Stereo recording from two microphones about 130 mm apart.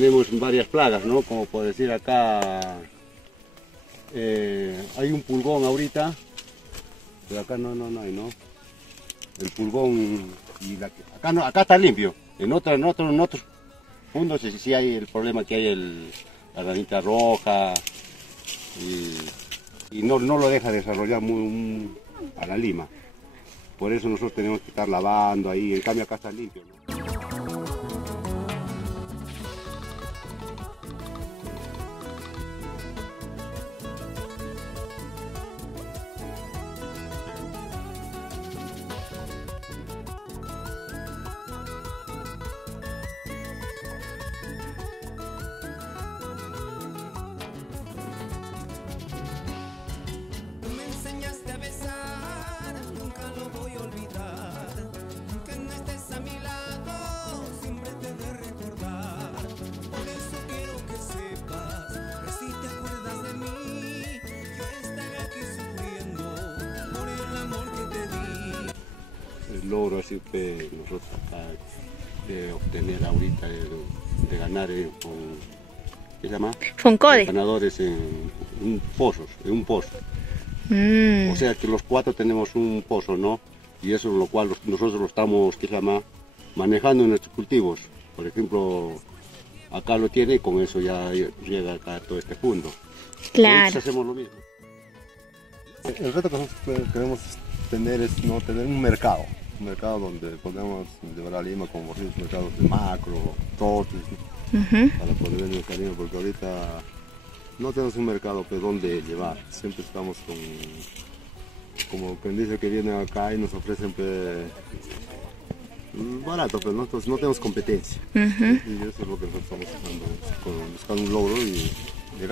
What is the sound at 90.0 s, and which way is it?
Speech, 40° left (ahead or behind).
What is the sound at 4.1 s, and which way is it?
Speech, 10° left (ahead or behind).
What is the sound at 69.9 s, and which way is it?
Speech, 50° left (ahead or behind).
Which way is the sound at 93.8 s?
10° left (ahead or behind).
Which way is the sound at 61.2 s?
Centre (ahead or behind).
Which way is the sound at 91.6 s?
5° left (ahead or behind).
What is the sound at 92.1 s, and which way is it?
Speech, 25° left (ahead or behind).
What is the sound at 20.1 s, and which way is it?
Speech, 35° left (ahead or behind).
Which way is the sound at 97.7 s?
25° left (ahead or behind).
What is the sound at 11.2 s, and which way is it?
Speech, 40° left (ahead or behind).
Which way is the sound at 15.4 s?
45° left (ahead or behind).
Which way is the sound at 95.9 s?
15° left (ahead or behind).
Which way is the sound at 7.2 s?
20° left (ahead or behind).